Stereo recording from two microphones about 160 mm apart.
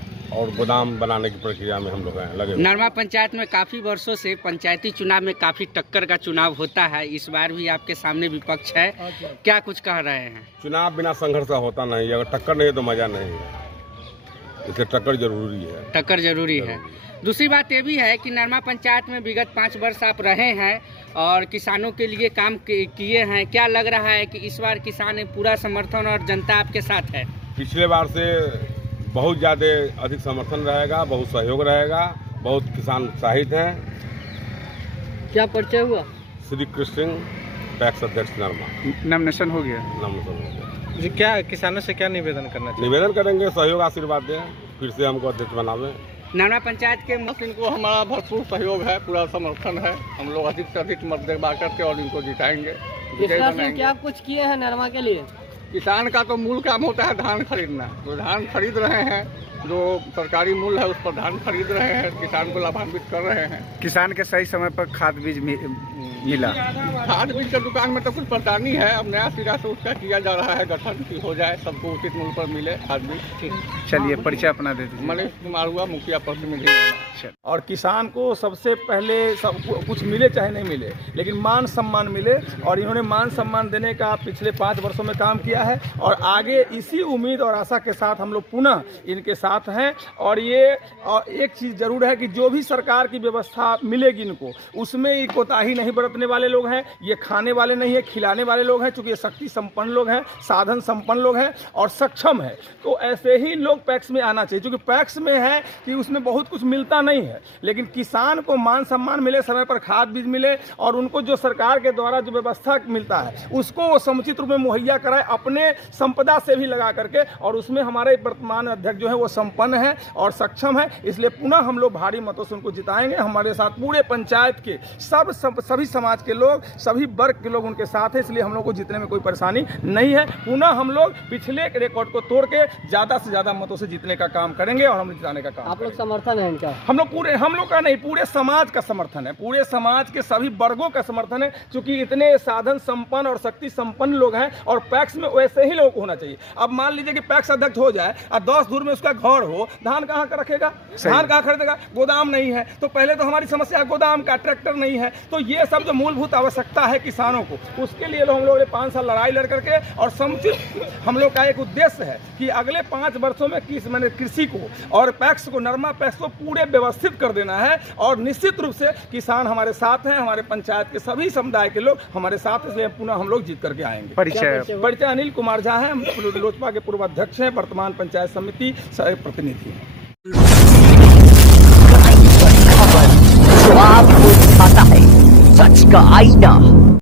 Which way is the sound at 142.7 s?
30° right (ahead or behind).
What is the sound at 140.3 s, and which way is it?
A man's voice, 45° right (ahead or behind).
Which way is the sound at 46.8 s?
90° right.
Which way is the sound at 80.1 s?
35° right (ahead or behind).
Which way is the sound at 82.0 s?
20° right (ahead or behind).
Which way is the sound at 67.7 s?
50° right (ahead or behind).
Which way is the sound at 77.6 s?
50° right (ahead or behind).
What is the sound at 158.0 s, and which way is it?
A man's voice, 30° right (ahead or behind).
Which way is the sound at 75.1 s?
45° right (ahead or behind).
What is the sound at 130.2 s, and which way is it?
A man's voice, 40° right (ahead or behind).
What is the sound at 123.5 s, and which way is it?
A man's voice, 45° right (ahead or behind).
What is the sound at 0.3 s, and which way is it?
Speech, 40° right (ahead or behind).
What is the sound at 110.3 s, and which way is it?
A man's voice, 55° right (ahead or behind).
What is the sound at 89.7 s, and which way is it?
Speech, centre (ahead or behind).